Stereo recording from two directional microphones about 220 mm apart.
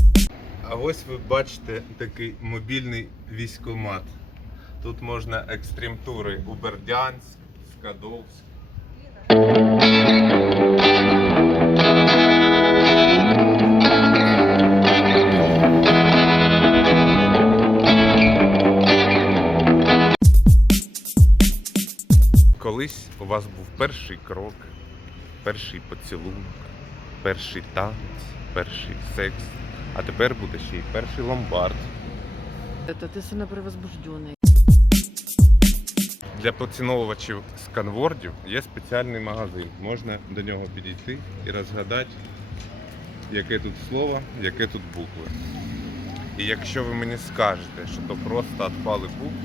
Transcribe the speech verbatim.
А ось ви бачите такий мобільний військкомат. Тут можна екстрим-тури у Бердянськ, Скадовськ. Колись у вас був перший крок, перший поцілунок, перший танець, перший секс, а тепер буде ще й перший ломбард. Та ти сильно перевозбуждений. Для поціновувачів сканвордів є спеціальний магазин. Можна до нього підійти і розгадати, яке тут слово, яке тут букви. І якщо ви мені скажете, що то просто відпали букви,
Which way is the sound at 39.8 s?
40° right (ahead or behind).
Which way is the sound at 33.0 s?
5° right (ahead or behind).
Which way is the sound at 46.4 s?
Centre (ahead or behind).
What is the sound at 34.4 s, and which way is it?
Music, centre (ahead or behind).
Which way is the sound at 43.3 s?
50° right (ahead or behind).